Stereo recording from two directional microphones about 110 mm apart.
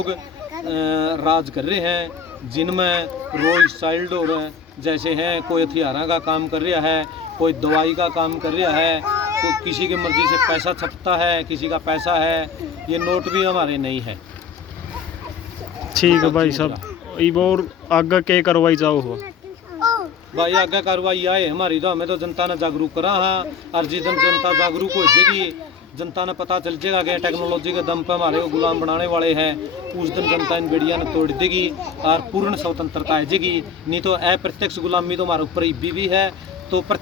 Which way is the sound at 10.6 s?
60° right (ahead or behind).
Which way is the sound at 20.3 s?
55° right (ahead or behind).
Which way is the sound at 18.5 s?
10° left (ahead or behind).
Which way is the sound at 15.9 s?
Centre (ahead or behind).